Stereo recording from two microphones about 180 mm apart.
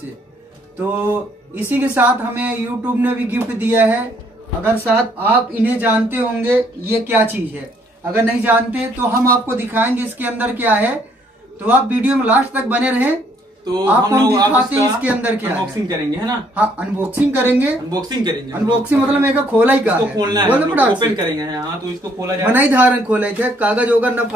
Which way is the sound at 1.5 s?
10° right (ahead or behind).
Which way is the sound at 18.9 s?
10° right (ahead or behind).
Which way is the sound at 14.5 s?
10° right (ahead or behind).